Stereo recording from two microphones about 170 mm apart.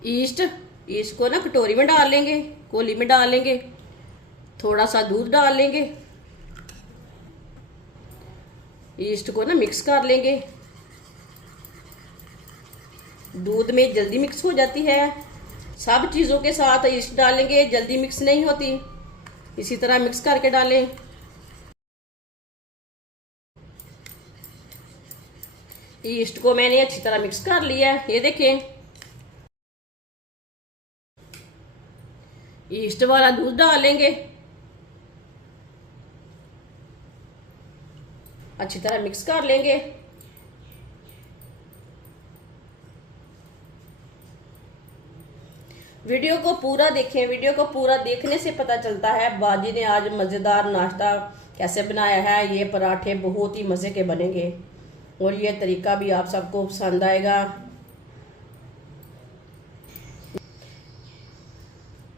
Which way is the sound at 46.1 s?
45° left (ahead or behind).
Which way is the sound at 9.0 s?
65° left (ahead or behind).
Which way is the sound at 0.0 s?
60° left (ahead or behind).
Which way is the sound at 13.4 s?
55° left (ahead or behind).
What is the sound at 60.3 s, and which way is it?
Cricket, centre (ahead or behind).